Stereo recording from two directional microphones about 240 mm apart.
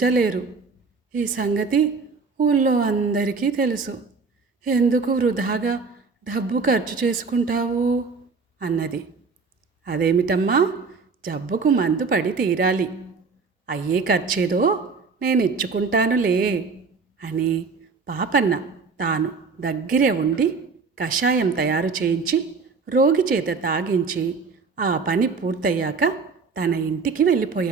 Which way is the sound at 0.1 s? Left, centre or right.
Right.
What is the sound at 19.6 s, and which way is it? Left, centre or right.
Speech, right.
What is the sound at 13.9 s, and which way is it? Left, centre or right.
Speech, right.